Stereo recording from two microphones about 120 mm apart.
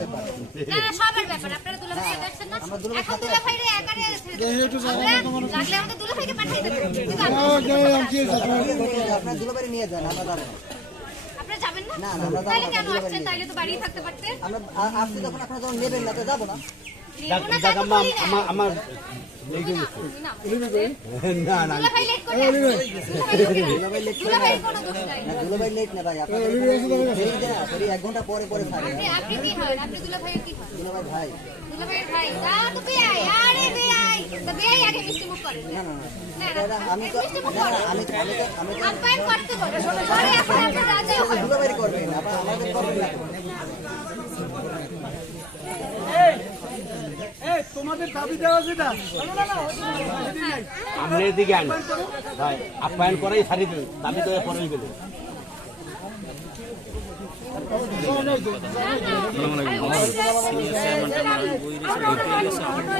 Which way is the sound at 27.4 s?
70° left (ahead or behind).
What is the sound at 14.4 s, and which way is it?
Speech, 45° left (ahead or behind).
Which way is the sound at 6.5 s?
65° left (ahead or behind).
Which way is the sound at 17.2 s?
20° left (ahead or behind).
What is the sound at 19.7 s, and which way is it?
Speech, 25° left (ahead or behind).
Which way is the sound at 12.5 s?
15° left (ahead or behind).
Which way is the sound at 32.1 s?
20° left (ahead or behind).